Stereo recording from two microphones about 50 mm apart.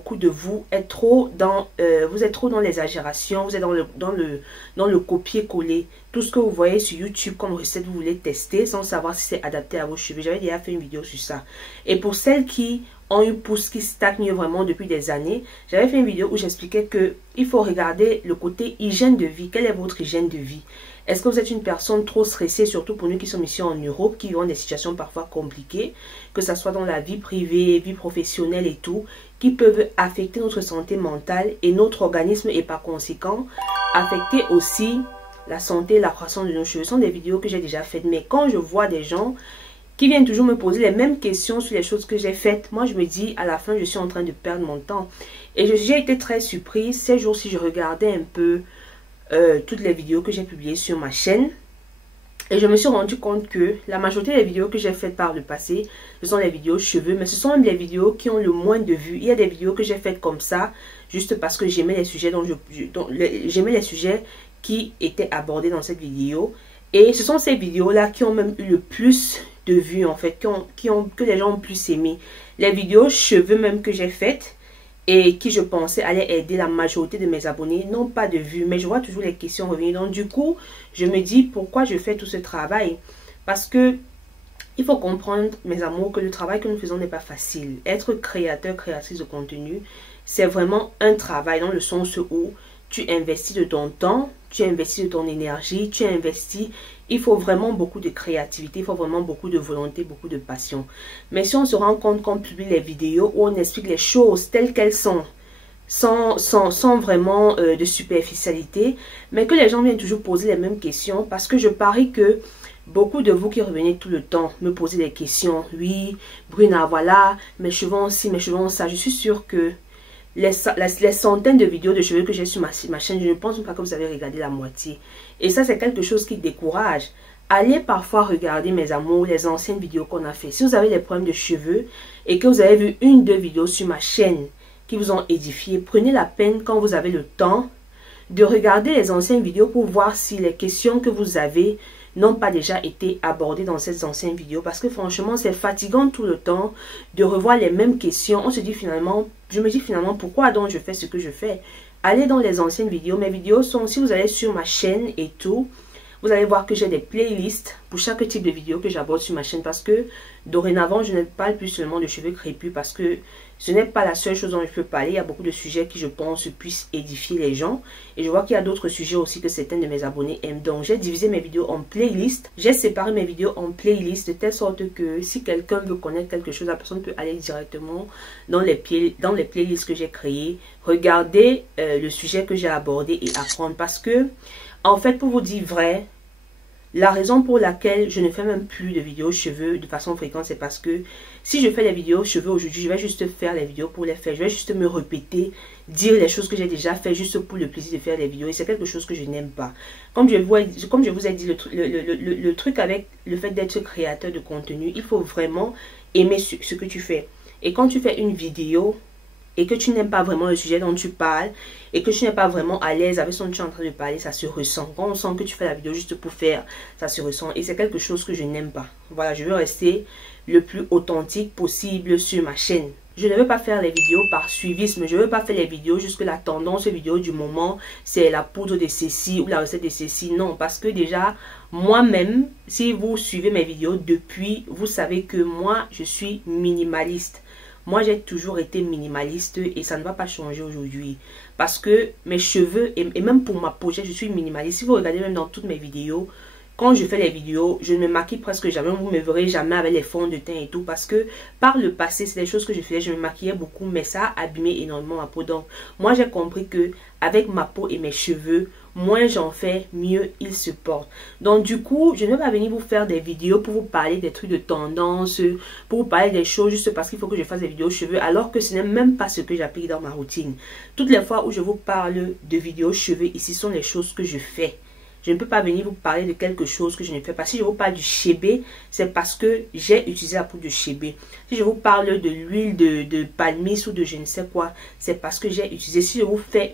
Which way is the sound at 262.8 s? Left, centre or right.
Left.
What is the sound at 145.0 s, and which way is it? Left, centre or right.
Speech, left.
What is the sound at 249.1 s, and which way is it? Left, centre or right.
Speech, left.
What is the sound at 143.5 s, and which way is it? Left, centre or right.
Speech, centre.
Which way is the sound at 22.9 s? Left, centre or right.
Left.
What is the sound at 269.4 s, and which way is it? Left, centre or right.
Speech, left.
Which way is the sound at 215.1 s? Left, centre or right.
Left.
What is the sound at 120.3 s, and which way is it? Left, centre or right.
Speech, left.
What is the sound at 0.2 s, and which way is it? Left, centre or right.
Speech, left.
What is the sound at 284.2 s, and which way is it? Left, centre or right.
Speech, left.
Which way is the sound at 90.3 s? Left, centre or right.
Left.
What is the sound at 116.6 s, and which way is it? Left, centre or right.
Speech, left.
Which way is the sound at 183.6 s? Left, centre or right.
Left.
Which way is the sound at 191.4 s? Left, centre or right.
Left.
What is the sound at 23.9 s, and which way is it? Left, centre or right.
Speech, left.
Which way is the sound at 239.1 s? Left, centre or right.
Left.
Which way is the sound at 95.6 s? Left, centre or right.
Left.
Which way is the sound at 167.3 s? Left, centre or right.
Left.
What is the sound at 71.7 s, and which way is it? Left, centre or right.
Speech, left.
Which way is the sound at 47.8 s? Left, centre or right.
Left.